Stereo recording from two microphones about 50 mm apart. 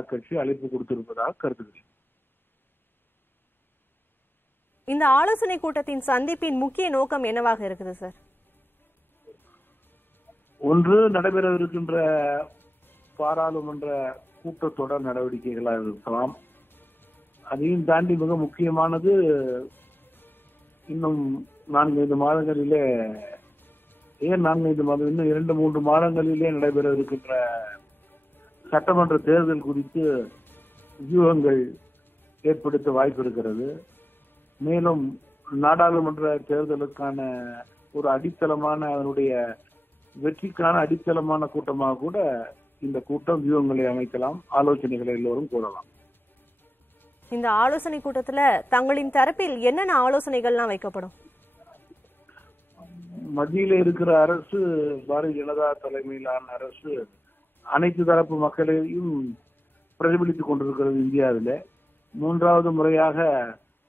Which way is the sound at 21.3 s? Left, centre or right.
Left.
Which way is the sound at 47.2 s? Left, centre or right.
Left.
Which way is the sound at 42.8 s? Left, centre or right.
Left.